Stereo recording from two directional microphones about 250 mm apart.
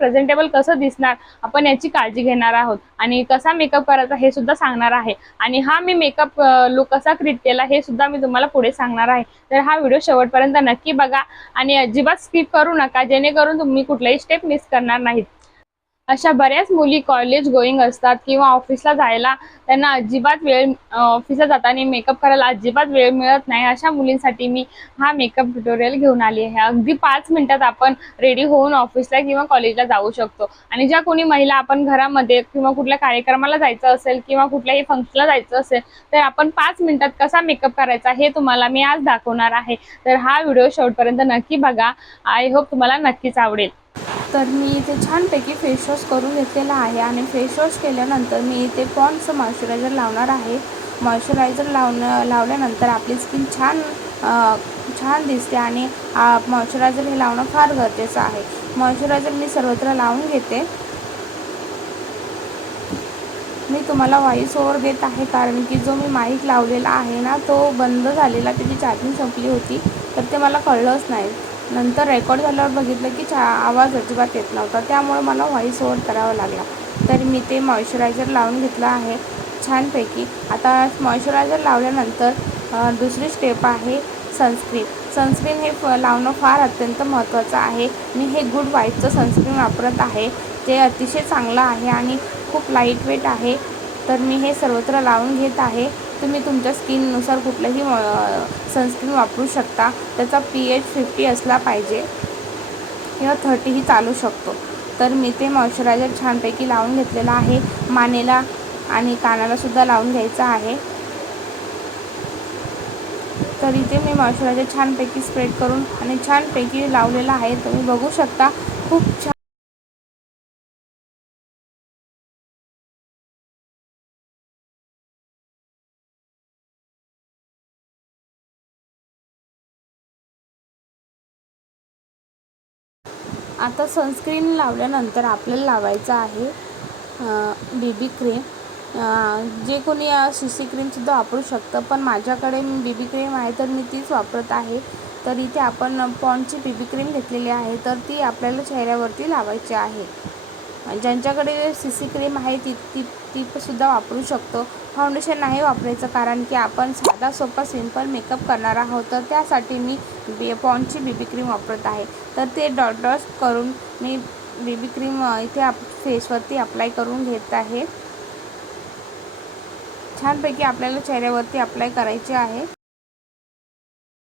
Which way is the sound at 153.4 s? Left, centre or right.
Centre.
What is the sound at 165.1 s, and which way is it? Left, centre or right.
Speech, centre.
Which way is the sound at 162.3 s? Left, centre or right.
Centre.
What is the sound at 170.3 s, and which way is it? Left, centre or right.
Speech, centre.